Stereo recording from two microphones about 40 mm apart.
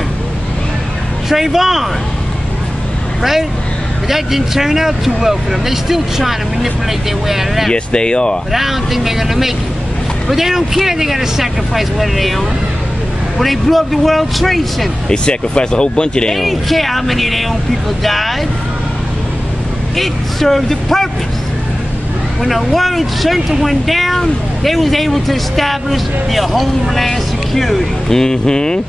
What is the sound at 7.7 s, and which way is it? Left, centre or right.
Speech, left.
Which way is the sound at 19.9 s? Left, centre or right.
Centre.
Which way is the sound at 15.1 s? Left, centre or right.
Left.